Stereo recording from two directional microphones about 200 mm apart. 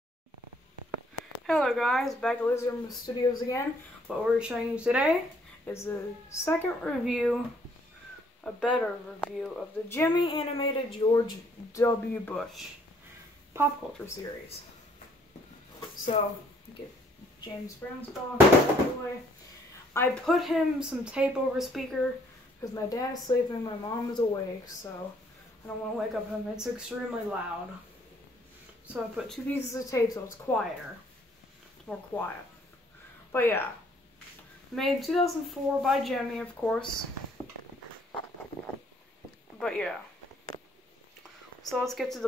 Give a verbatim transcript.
Hello guys, back at Lizard Studios again. What we're showing you today is the second review, a better review of the Jimmy animated George W. Bush pop culture series. So, get James Brown's box out of the way. I put him some tape over speaker because my dad's sleeping, my mom is awake, so I don't want to wake up him. It's extremely loud. So I put two pieces of tape so it's quieter. It's more quiet. But yeah. Made in two thousand four by Jimmy, of course. But yeah. So let's get to the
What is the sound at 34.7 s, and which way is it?
A woman's voice, centre (ahead or behind).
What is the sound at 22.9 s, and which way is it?
Speech, 20° left (ahead or behind).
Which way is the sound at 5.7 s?
15° left (ahead or behind).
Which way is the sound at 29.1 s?
Centre (ahead or behind).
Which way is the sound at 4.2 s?
5° right (ahead or behind).